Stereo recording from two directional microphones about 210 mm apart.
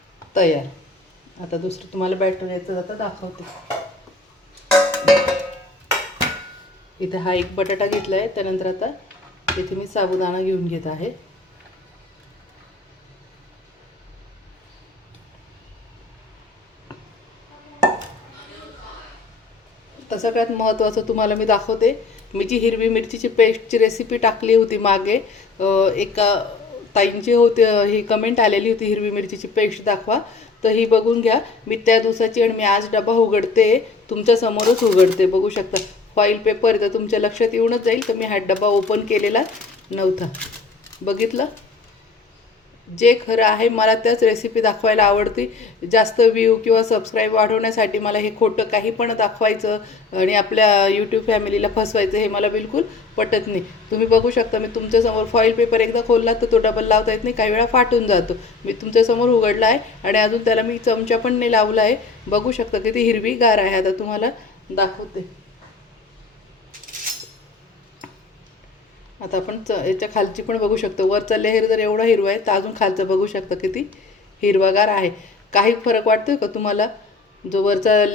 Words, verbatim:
तयार. आता दुसरं तुम्हाला बॅटर याचं आता दाखवते. इथे हा एक बटाटा घेतला आहे. त्यानंतर आता इथे मी साबुदाणा घेऊन घेत आहे. तर सगळ्यात महत्त्वाचं तुम्हाला मी दाखवते. मी जी हिरवी मिरचीची पेस्टची रेसिपी टाकली होती मागे, एका ताईंची होती ही कमेंट आलेली होती हिरवी मिरचीची पेस्ट दाखवा, तर ही बघून घ्या. मी त्या दिवसाची आणि मी आज डबा उघडते, तुमच्यासमोरच उघडते. बघू शकता फॉईल पेपर, तर तुमच्या लक्षात येऊनच जाईल तर मी हा डबा ओपन केलेला नव्हता. बघितलं, जे खरं आहे मला त्याच रेसिपी दाखवायला आवडते. जास्त व्ह्यू किंवा सबस्क्राईब वाढवण्यासाठी मला हे खोटं काही पण दाखवायचं आणि आपल्या यूट्यूब फॅमिलीला फसवायचं हे मला बिलकुल पटत नाही. तुम्ही बघू शकता मी तुमच्यासमोर फॉईल पेपर एकदा खोलला तर तो डबल लावता येत नाही, काही वेळा फाटून जातो. मी तुमच्यासमोर उघडला आहे आणि अजून त्याला मी चमचा पण नाही लावला आहे. बघू शकता किती हिरवीगार आहे. आता तुम्हाला दाखवते. आता आपण च याच्या खालची पण बघू शकतो. वरचा लेअर जर एवढा हिरवा आहे तर अजून खालचं बघू शकता किती हिरवागार आहे. काही फरक वाटतोय का तुम्हाला? जो वरचा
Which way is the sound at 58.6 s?
35° left (ahead or behind).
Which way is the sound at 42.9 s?
35° left (ahead or behind).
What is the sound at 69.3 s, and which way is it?
Speech, 35° left (ahead or behind).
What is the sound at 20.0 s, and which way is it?
A woman's voice, 40° left (ahead or behind).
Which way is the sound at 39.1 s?
35° left (ahead or behind).